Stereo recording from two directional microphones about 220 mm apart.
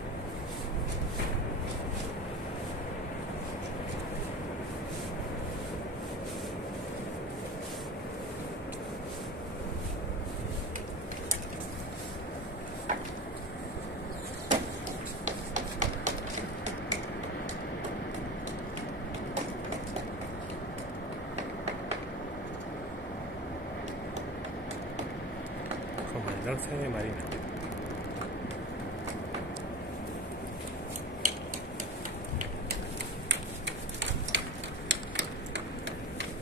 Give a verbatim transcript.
Comandancia de Marina.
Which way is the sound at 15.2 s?
35° right (ahead or behind).